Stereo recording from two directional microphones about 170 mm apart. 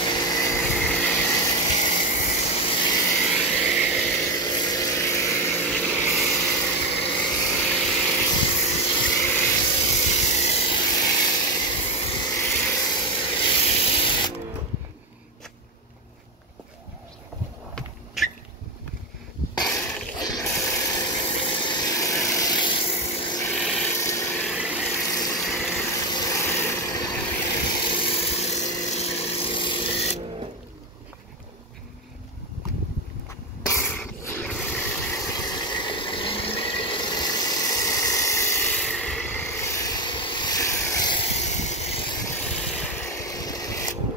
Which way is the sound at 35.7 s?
30° left (ahead or behind).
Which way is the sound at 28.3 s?
40° left (ahead or behind).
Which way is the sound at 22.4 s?
20° left (ahead or behind).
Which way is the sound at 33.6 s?
15° left (ahead or behind).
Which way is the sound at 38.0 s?
20° left (ahead or behind).